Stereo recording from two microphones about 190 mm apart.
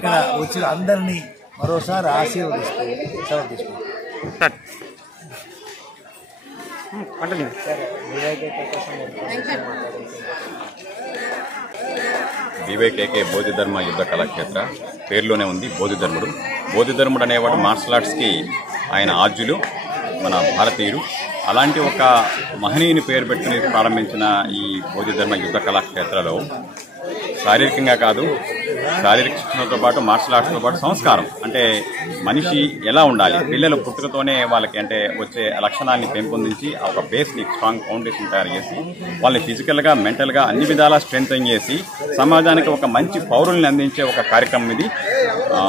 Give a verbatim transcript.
ఇక్కడ వచ్చిన అందరినీ మరోసారి ఆశీర్వదిస్తాయి. సెలవు తీసుకుంటాం. బీవైకేకే బోధిధర్మ యుద్ధ కళాక్షేత్ర పేరులోనే ఉంది బోధిధర్ముడు. బోధిధర్ముడు అనేవాడు మార్షల్ ఆర్ట్స్కి ఆయన ఆద్యులు, మన భారతీయుడు. అలాంటి ఒక మహనీయుని పేరు పెట్టుకుని ప్రారంభించిన ఈ బోధిధర్మ యుద్ధ కళాక్షేత్రలో శారీరకంగా కాదు, శారీరక శిక్షణతో పాటు మార్షల్ ఆర్ట్స్తో పాటు సంస్కారం అంటే మనిషి ఎలా ఉండాలి, పిల్లలు పుట్టుకతోనే వాళ్ళకి అంటే వచ్చే లక్షణాన్ని పెంపొందించి ఒక బేస్ని స్ట్రాంగ్ ఫౌండేషన్ తయారు చేసి వాళ్ళని ఫిజికల్గా మెంటల్గా అన్ని విధాలా స్ట్రెంథెన్ చేసి సమాజానికి ఒక మంచి పౌరుల్ని అందించే ఒక కార్యక్రమం ఇది.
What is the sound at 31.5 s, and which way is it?
A man's voice, 5° right (ahead or behind).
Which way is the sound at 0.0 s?
10° left (ahead or behind).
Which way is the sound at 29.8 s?
5° right (ahead or behind).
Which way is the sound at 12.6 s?
Centre (ahead or behind).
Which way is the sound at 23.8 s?
35° right (ahead or behind).